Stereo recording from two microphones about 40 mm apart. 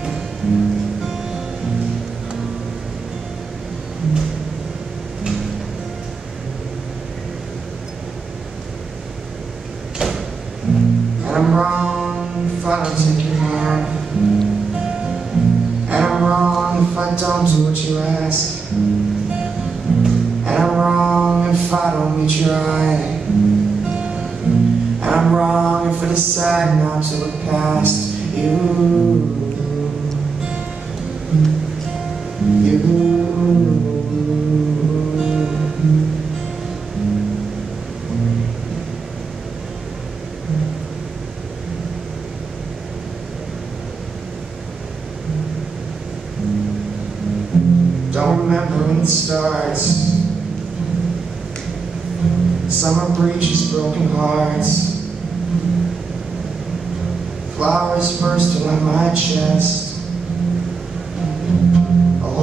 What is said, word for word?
I'm wrong if I don't take your hand, and I'm wrong if I don't do what you ask, and I'm wrong if I don't meet your eye, and I'm wrong if I decide not to look past you. You. Don't remember when it starts. Summer breaches broken hearts. Flowers bursting on my chest.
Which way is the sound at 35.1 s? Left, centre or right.
Centre.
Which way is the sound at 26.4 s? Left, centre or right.
Centre.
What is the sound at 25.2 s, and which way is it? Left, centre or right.
Mantra, centre.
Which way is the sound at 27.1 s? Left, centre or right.
Centre.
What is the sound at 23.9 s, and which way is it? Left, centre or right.
Music, right.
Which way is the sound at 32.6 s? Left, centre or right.
Right.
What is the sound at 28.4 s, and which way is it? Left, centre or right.
Music, centre.